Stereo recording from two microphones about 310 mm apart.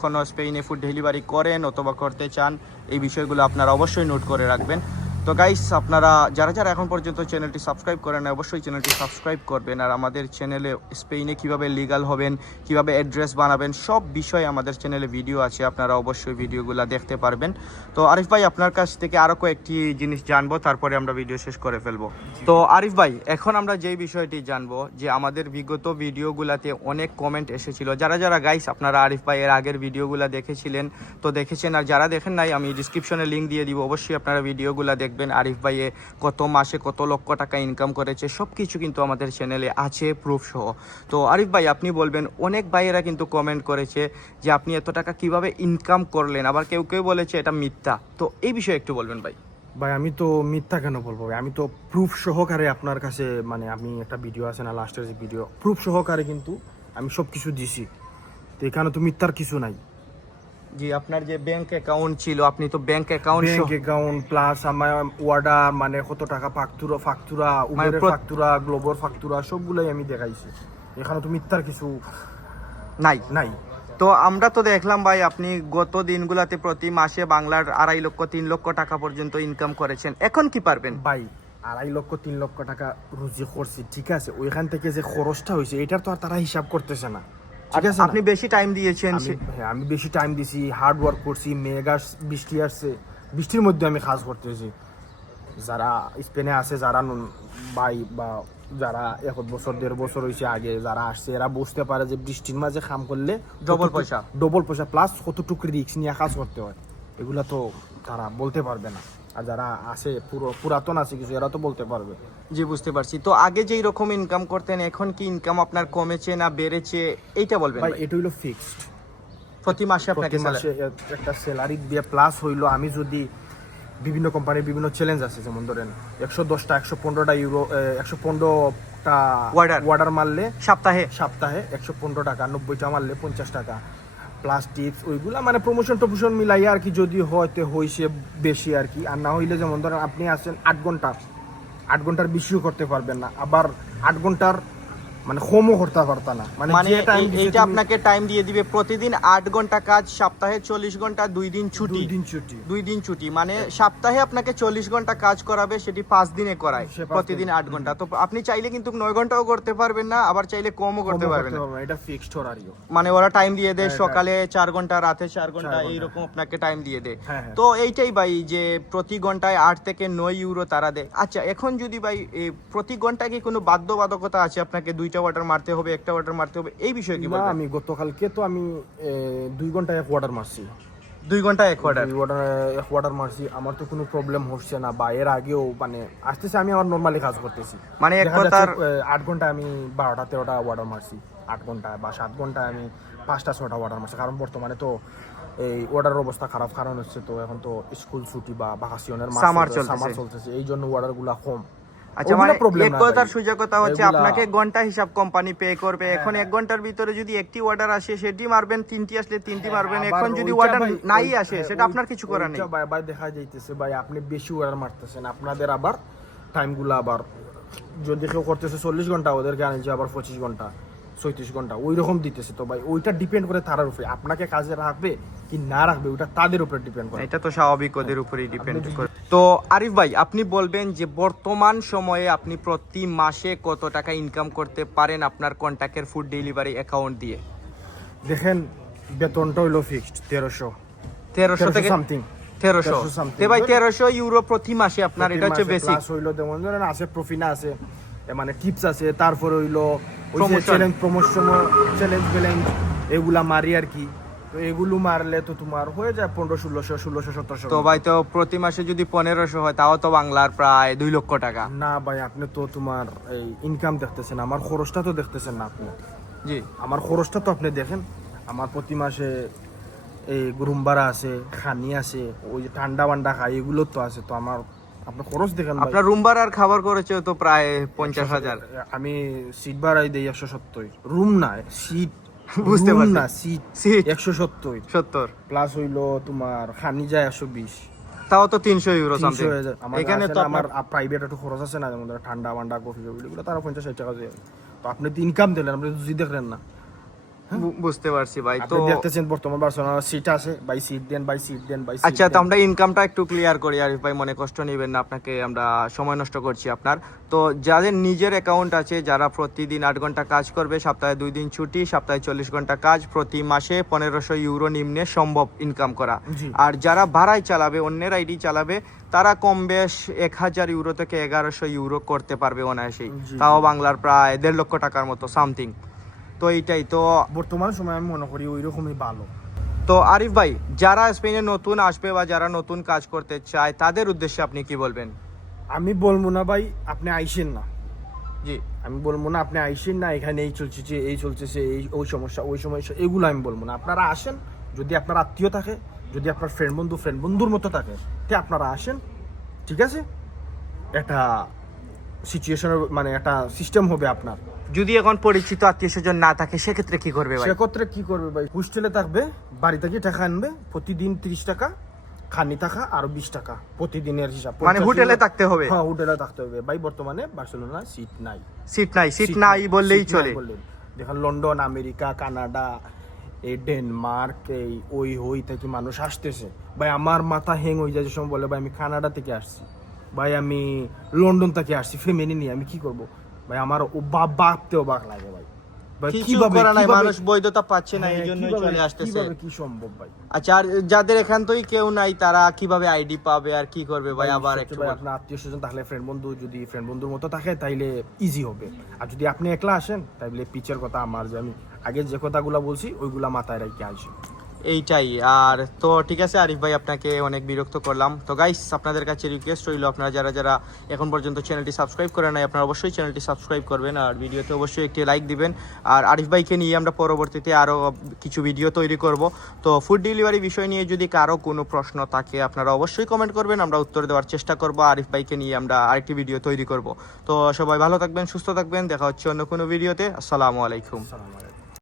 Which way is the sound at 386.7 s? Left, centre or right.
Centre.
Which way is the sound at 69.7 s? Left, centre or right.
Centre.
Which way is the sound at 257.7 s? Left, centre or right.
Centre.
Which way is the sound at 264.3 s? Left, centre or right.
Centre.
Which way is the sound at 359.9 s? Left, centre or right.
Centre.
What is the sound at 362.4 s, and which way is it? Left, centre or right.
A man's voice, centre.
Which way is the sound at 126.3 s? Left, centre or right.
Centre.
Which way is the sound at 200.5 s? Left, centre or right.
Centre.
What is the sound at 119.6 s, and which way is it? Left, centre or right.
A man's voice, centre.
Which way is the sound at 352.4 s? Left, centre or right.
Centre.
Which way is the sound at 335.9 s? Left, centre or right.
Centre.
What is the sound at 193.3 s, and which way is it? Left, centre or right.
A man's voice, centre.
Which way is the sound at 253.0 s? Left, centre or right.
Centre.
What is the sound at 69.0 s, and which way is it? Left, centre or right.
Speech, centre.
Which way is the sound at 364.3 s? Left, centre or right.
Centre.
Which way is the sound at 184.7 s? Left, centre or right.
Centre.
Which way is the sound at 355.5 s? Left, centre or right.
Centre.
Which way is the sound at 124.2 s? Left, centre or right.
Centre.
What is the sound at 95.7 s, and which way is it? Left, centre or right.
Speech, centre.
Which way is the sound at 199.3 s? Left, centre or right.
Centre.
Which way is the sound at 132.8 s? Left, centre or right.
Centre.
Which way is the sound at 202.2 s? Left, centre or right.
Centre.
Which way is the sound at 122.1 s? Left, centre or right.
Centre.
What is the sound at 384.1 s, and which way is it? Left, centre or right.
A man's voice, centre.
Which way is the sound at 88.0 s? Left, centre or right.
Centre.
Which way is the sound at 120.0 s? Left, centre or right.
Centre.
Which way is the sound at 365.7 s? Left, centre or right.
Centre.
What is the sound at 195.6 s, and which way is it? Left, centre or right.
A man's voice, centre.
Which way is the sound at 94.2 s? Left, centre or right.
Centre.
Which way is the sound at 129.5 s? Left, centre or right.
Centre.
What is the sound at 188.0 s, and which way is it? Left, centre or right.
A man's voice, centre.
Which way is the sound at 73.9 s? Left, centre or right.
Centre.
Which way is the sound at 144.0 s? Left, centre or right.
Centre.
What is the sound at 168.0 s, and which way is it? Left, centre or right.
Speech, centre.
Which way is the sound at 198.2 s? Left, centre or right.
Centre.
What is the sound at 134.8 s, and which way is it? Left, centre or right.
Speech, centre.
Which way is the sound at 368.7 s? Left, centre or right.
Centre.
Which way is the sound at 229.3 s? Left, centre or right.
Centre.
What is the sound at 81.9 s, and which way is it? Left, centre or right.
Speech, centre.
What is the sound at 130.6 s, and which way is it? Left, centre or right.
Speech, centre.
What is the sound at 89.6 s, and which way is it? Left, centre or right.
Speech, centre.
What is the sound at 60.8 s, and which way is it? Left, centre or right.
A man's voice, centre.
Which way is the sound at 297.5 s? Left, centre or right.
Centre.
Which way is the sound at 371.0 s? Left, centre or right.
Centre.